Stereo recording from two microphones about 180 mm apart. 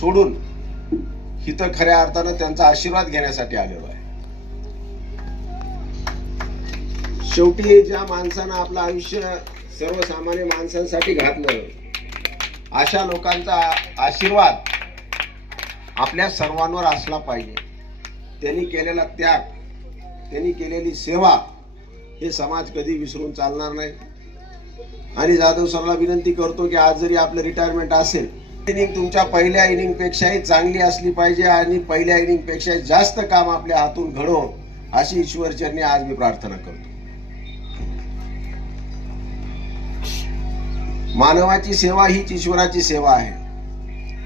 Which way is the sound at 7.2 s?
35° right (ahead or behind).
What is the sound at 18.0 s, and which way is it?
Music, 35° right (ahead or behind).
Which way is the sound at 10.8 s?
80° right.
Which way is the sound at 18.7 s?
55° right (ahead or behind).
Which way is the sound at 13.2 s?
25° right (ahead or behind).